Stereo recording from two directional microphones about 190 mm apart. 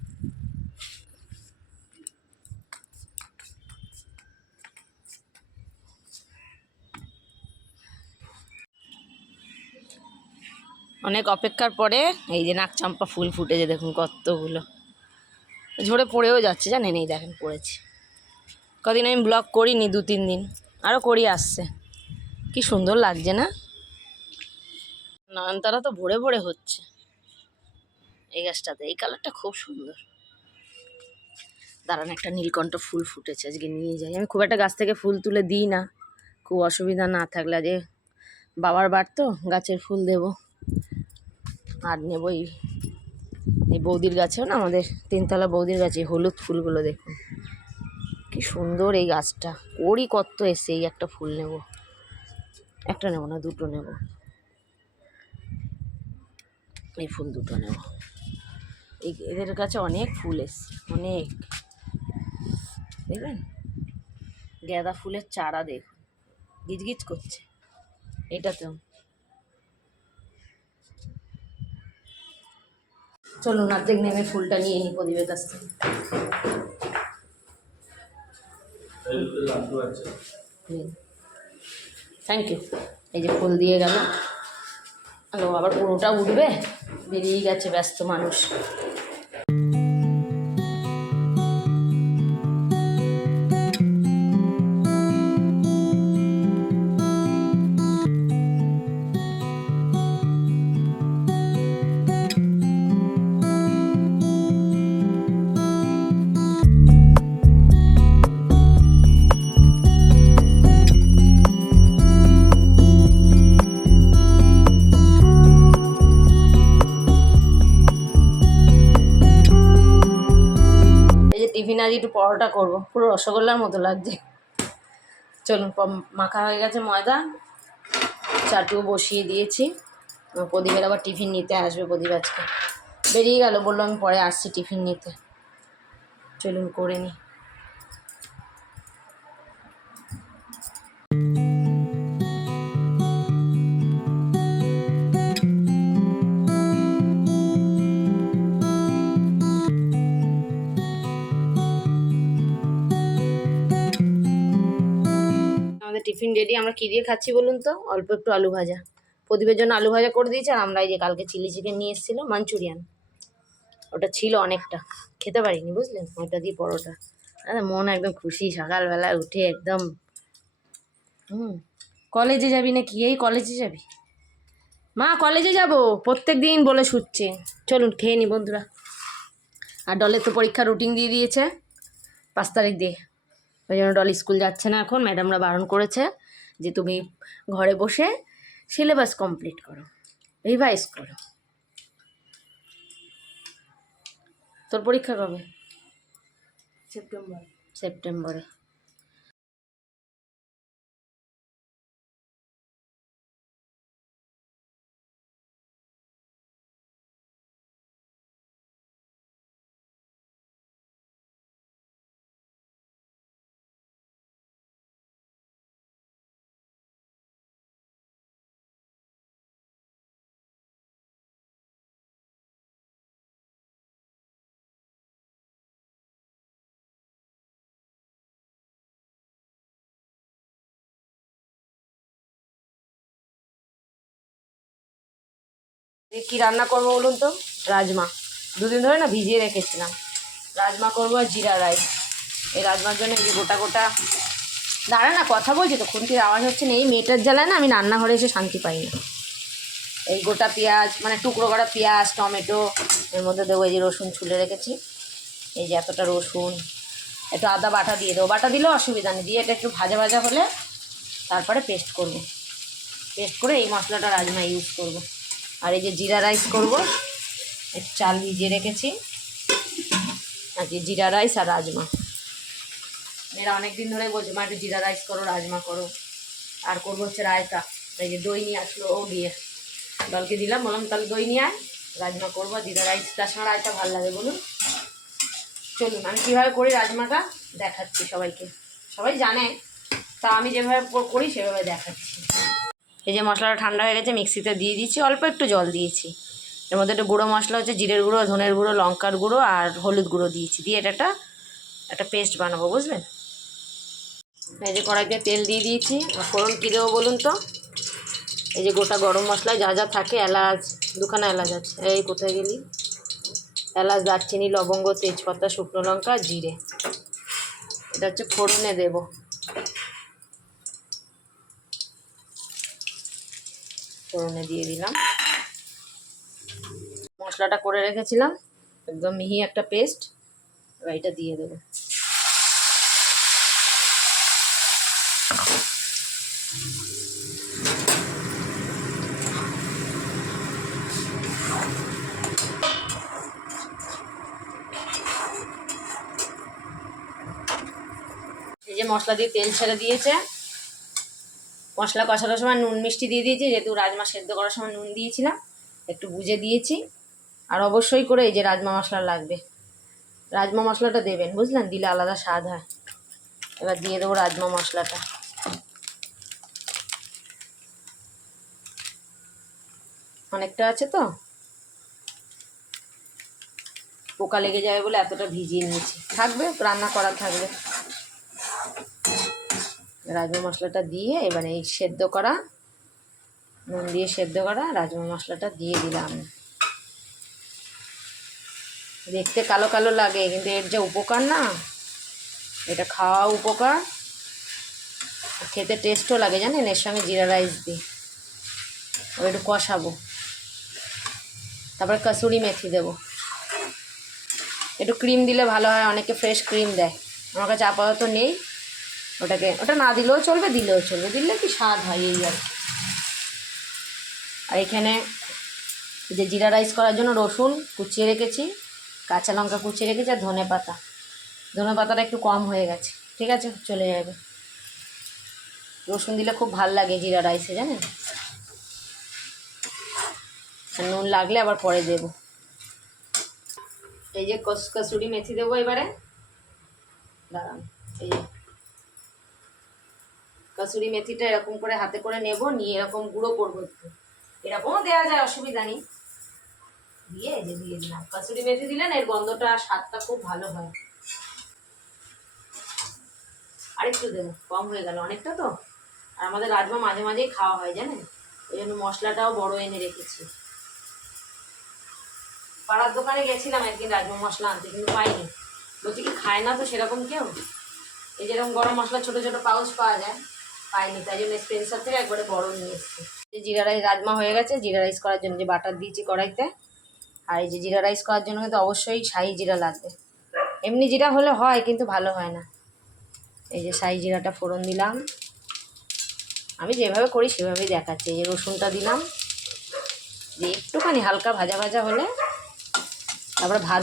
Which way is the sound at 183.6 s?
10° left (ahead or behind).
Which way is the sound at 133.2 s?
20° right (ahead or behind).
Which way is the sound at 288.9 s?
10° left (ahead or behind).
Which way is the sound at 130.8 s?
25° right (ahead or behind).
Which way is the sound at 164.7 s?
Centre (ahead or behind).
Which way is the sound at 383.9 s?
5° right (ahead or behind).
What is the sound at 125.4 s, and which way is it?
A woman's voice, 5° right (ahead or behind).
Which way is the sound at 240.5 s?
20° right (ahead or behind).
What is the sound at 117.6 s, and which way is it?
Music, centre (ahead or behind).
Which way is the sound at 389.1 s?
Centre (ahead or behind).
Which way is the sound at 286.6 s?
10° left (ahead or behind).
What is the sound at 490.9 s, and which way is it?
A woman's voice, 5° right (ahead or behind).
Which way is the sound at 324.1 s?
Centre (ahead or behind).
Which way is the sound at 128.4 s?
10° right (ahead or behind).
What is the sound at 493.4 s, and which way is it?
A woman's voice, 5° right (ahead or behind).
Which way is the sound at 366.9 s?
40° right (ahead or behind).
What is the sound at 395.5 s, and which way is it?
Sizzle, 5° right (ahead or behind).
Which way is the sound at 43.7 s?
25° right (ahead or behind).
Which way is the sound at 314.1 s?
Centre (ahead or behind).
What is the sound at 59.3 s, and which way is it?
Speech, 5° right (ahead or behind).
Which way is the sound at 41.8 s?
15° right (ahead or behind).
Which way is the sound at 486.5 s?
10° right (ahead or behind).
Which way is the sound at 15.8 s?
5° left (ahead or behind).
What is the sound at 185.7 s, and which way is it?
Speech, centre (ahead or behind).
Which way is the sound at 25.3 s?
5° left (ahead or behind).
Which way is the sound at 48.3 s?
10° left (ahead or behind).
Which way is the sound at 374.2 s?
10° right (ahead or behind).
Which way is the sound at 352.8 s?
5° right (ahead or behind).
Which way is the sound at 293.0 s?
15° left (ahead or behind).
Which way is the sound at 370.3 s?
Centre (ahead or behind).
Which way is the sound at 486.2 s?
10° left (ahead or behind).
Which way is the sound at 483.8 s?
5° right (ahead or behind).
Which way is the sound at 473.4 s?
5° right (ahead or behind).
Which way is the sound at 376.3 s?
5° right (ahead or behind).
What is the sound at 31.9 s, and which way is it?
Speech, 10° left (ahead or behind).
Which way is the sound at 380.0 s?
10° right (ahead or behind).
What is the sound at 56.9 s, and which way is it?
Speech, centre (ahead or behind).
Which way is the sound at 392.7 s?
Centre (ahead or behind).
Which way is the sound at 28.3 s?
Centre (ahead or behind).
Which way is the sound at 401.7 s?
Centre (ahead or behind).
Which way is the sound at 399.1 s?
5° right (ahead or behind).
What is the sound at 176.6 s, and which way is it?
Speech, 10° right (ahead or behind).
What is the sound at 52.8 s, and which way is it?
Speech, 5° left (ahead or behind).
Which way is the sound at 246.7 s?
20° right (ahead or behind).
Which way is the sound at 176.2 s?
10° left (ahead or behind).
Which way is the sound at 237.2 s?
5° right (ahead or behind).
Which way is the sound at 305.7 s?
Centre (ahead or behind).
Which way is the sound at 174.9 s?
20° right (ahead or behind).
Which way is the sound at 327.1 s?
Centre (ahead or behind).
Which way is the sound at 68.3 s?
10° right (ahead or behind).